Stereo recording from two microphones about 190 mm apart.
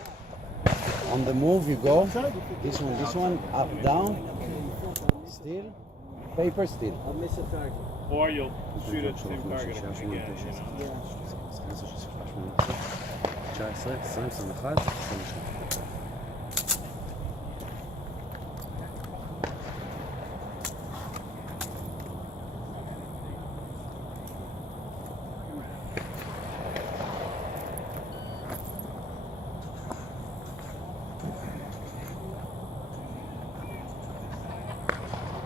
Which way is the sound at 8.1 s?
55° right (ahead or behind).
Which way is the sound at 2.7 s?
35° right (ahead or behind).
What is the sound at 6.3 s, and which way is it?
Speech, 20° right (ahead or behind).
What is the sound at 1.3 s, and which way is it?
Speech, 25° right (ahead or behind).